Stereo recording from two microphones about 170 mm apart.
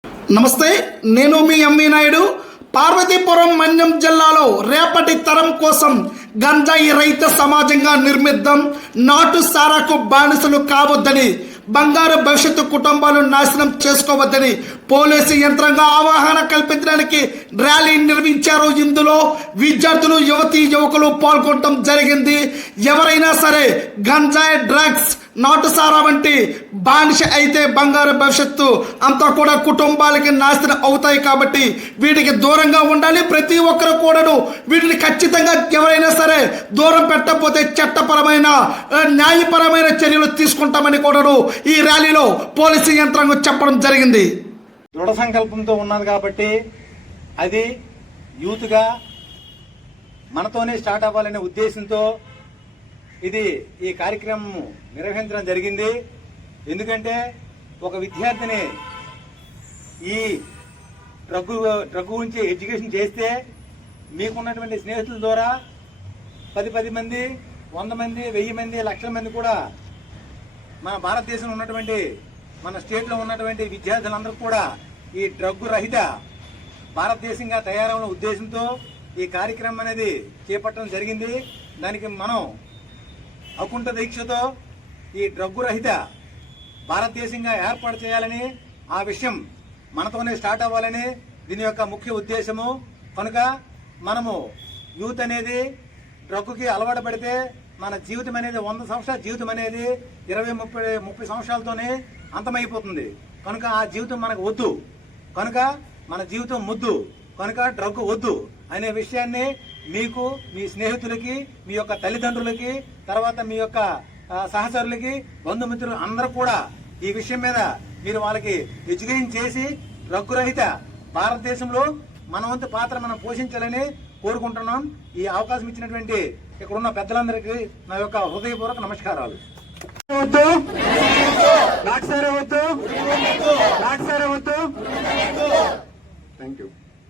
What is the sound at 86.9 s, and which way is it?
A man's voice, 25° left (ahead or behind).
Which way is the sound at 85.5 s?
25° left (ahead or behind).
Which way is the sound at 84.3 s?
25° left (ahead or behind).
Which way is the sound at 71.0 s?
25° left (ahead or behind).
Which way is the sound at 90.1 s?
25° left (ahead or behind).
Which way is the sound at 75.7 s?
25° left (ahead or behind).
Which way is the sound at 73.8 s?
25° left (ahead or behind).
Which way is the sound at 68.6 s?
25° left (ahead or behind).